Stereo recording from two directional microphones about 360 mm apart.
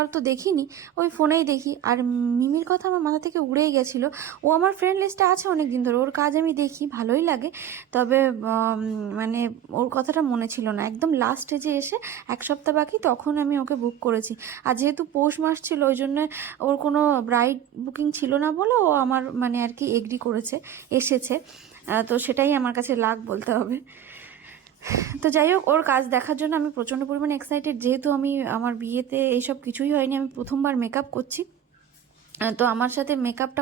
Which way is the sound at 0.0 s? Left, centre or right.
Centre.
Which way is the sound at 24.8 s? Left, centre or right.
Centre.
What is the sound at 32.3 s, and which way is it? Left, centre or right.
A woman's voice, centre.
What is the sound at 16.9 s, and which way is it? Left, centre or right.
A woman's voice, centre.